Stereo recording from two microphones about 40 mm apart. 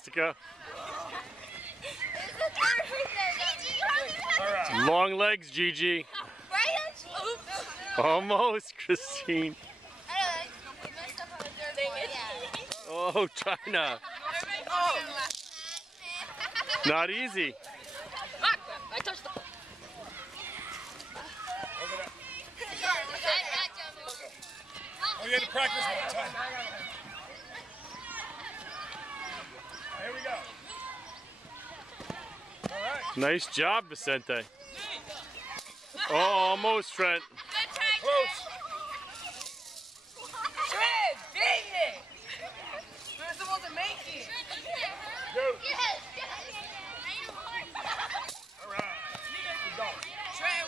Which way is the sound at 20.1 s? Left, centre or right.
Right.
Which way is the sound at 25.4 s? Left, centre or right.
Centre.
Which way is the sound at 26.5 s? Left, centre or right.
Right.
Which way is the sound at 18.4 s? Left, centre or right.
Centre.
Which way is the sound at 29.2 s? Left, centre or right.
Centre.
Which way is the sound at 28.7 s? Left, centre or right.
Centre.